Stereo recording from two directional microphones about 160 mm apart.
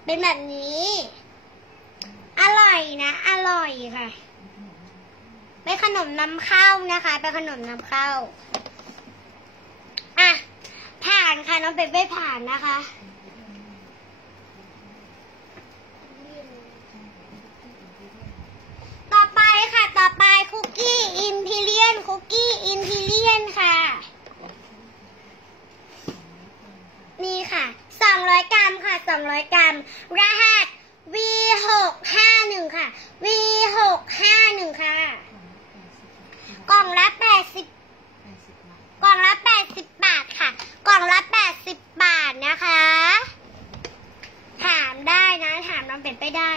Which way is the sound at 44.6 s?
10° left (ahead or behind).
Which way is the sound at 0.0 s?
Centre (ahead or behind).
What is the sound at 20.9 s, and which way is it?
Child singing, 5° left (ahead or behind).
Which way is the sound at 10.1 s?
10° left (ahead or behind).